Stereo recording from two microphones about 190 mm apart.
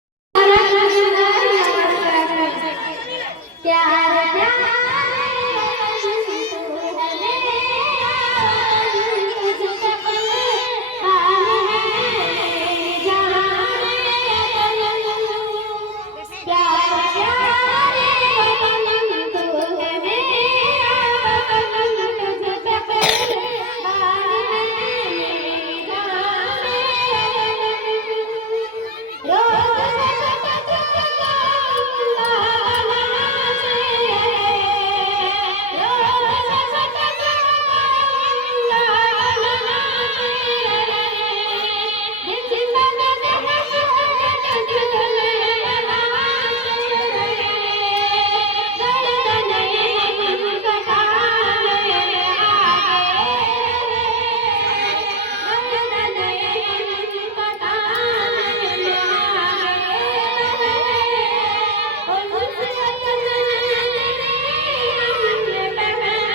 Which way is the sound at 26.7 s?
40° right (ahead or behind).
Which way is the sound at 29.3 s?
40° right (ahead or behind).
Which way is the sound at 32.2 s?
40° right (ahead or behind).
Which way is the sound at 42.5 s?
35° right (ahead or behind).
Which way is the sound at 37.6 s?
35° right (ahead or behind).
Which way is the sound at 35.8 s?
35° right (ahead or behind).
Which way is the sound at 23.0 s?
5° right (ahead or behind).